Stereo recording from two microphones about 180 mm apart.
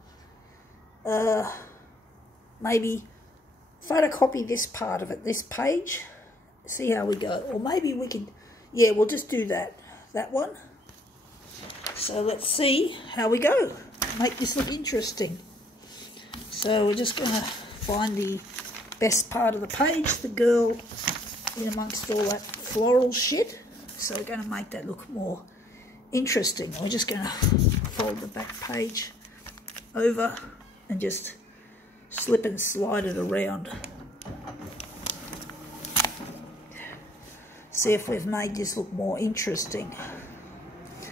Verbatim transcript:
uh, maybe photocopy this part of it, this page, see how we go. Or maybe we could, yeah, we'll just do that, that one. So let's see how we go. Make this look interesting. So we're just going to find the best part of the page, the girl in amongst all that floral shit. So we're going to make that look more interesting. We're just going to fold the back page over and just slip and slide it around. See if we've made this look more interesting.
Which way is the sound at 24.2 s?
5° left (ahead or behind).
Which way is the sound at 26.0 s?
15° left (ahead or behind).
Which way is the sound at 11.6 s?
30° left (ahead or behind).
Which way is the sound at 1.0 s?
15° left (ahead or behind).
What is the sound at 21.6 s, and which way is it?
A woman's voice, 15° left (ahead or behind).